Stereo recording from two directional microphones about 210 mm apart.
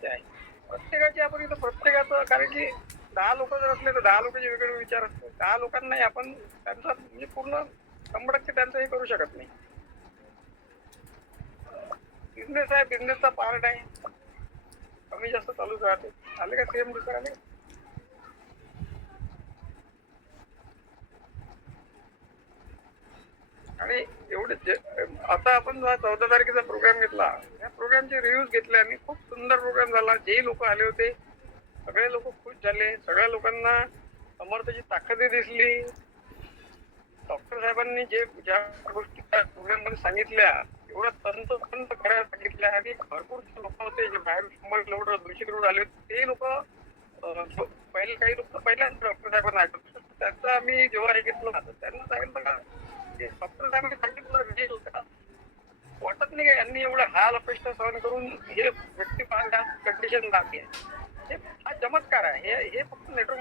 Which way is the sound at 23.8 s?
45° right (ahead or behind).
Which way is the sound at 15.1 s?
45° right (ahead or behind).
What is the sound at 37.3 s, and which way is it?
Speech, 40° right (ahead or behind).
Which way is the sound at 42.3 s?
45° right (ahead or behind).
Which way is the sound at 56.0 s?
45° right (ahead or behind).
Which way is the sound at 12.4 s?
40° right (ahead or behind).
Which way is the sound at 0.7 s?
40° right (ahead or behind).